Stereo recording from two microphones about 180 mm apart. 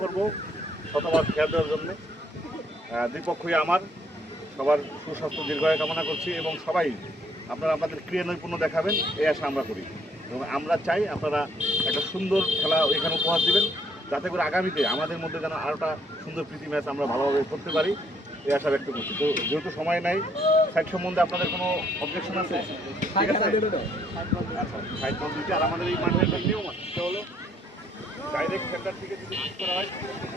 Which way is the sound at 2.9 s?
5° right (ahead or behind).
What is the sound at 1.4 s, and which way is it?
Speech, centre (ahead or behind).